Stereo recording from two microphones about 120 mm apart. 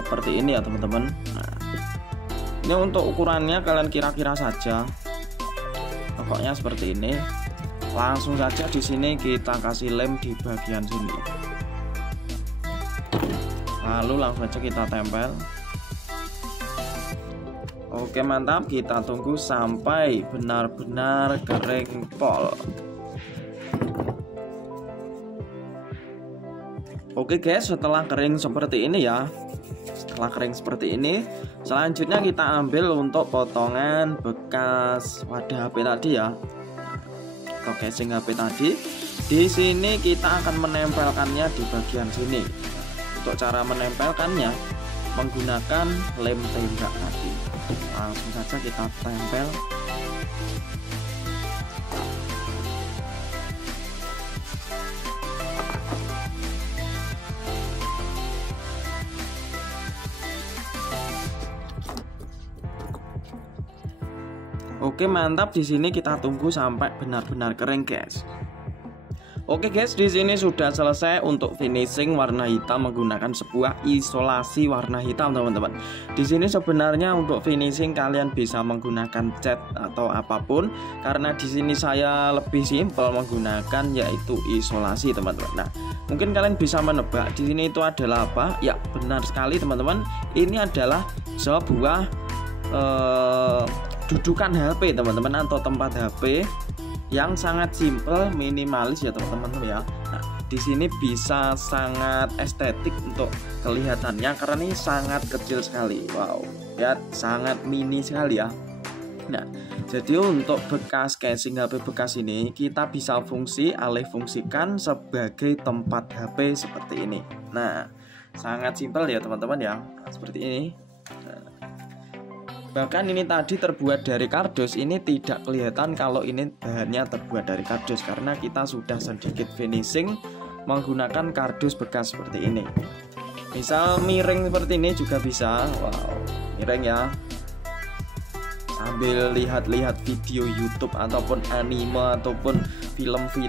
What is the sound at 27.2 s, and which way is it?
Music, 45° right (ahead or behind).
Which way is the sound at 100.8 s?
60° right (ahead or behind).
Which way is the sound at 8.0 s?
25° right (ahead or behind).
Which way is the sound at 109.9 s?
40° right (ahead or behind).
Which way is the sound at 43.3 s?
50° right (ahead or behind).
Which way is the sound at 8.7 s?
60° right (ahead or behind).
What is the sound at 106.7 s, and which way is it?
Speech, 30° right (ahead or behind).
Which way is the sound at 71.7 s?
45° right (ahead or behind).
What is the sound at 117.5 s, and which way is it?
Speech, 20° right (ahead or behind).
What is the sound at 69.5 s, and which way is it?
Speech, 45° right (ahead or behind).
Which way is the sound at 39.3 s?
45° right (ahead or behind).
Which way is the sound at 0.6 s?
Centre (ahead or behind).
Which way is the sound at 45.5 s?
40° right (ahead or behind).